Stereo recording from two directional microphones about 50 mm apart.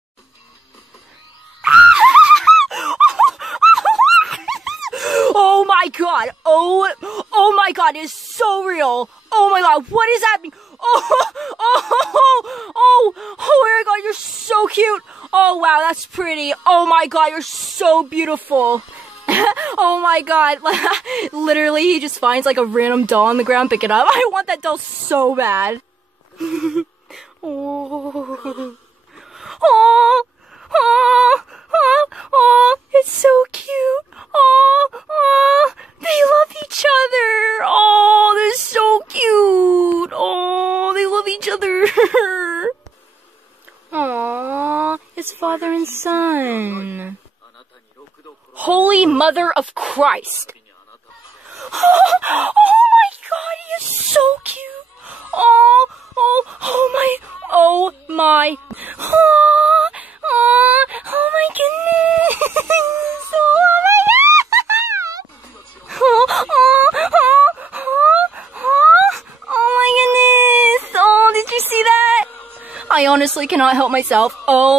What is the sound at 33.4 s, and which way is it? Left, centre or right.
Speech, centre.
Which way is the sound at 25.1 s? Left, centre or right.
Right.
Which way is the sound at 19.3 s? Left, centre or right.
Right.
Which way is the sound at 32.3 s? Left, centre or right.
Right.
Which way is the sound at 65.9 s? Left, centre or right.
Centre.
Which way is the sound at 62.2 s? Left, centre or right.
Right.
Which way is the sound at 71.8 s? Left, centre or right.
Right.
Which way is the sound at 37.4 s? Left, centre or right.
Centre.